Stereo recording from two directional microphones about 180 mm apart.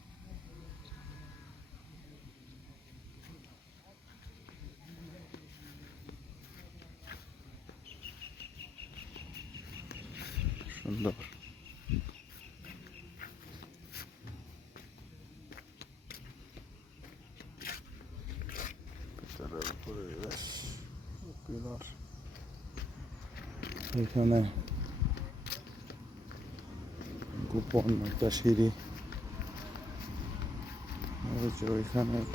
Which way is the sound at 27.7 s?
20° right (ahead or behind).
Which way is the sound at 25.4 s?
60° left (ahead or behind).